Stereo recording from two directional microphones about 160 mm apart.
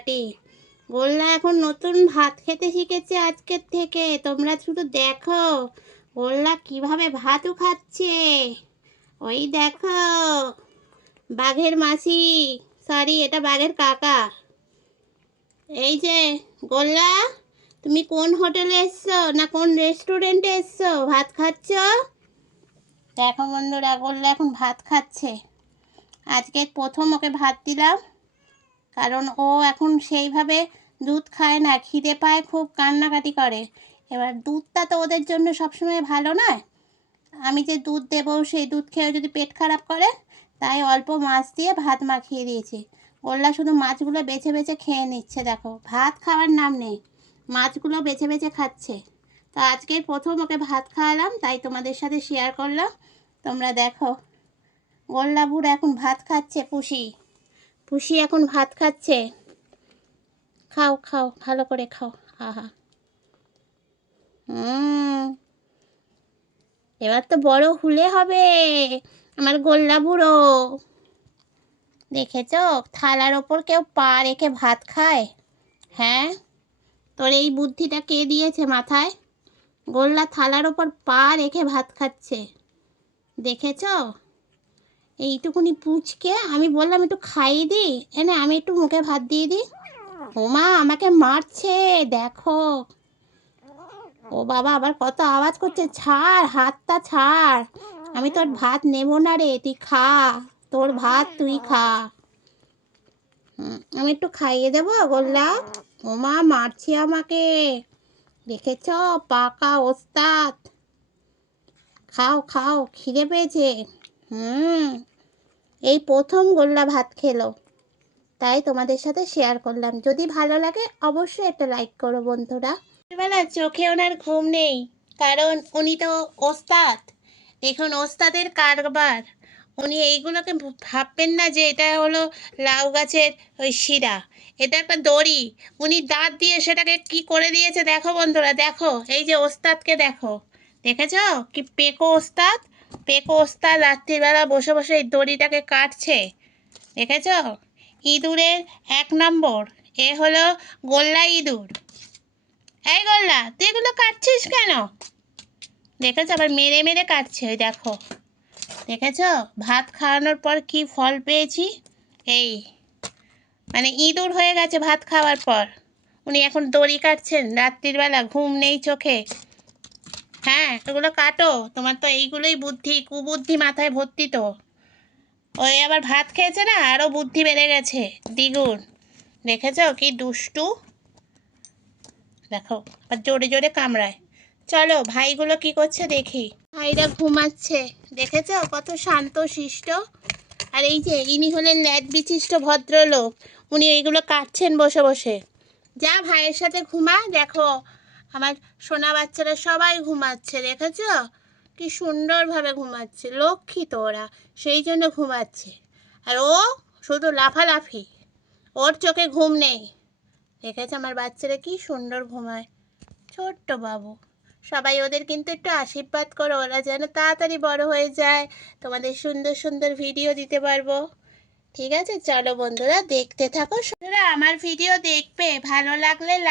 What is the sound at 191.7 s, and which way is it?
Speech, 20° left (ahead or behind).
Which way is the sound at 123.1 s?
5° left (ahead or behind).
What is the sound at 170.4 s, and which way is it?
Speech, 5° left (ahead or behind).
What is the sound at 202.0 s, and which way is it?
A woman's voice, 20° right (ahead or behind).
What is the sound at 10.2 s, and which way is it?
A child's voice, 20° right (ahead or behind).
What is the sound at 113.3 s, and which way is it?
Speech, 20° right (ahead or behind).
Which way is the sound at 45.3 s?
20° right (ahead or behind).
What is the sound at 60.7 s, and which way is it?
Speech, 25° right (ahead or behind).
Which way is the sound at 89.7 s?
20° left (ahead or behind).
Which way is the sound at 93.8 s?
20° left (ahead or behind).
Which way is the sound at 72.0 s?
20° right (ahead or behind).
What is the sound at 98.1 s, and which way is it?
Speech, 20° right (ahead or behind).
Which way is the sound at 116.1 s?
20° right (ahead or behind).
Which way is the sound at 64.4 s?
15° right (ahead or behind).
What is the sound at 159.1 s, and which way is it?
A woman's voice, 10° right (ahead or behind).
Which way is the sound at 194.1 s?
40° right (ahead or behind).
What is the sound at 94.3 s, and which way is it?
Speech, 20° right (ahead or behind).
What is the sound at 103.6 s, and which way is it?
Speech, 20° right (ahead or behind).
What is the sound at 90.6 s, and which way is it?
Speech, 25° right (ahead or behind).